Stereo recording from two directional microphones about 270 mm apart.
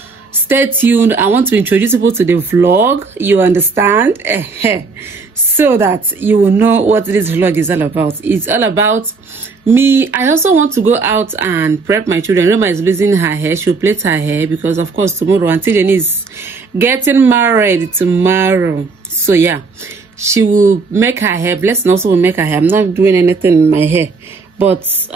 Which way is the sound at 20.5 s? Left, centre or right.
Right.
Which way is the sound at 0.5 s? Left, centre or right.
Centre.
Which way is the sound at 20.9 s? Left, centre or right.
Centre.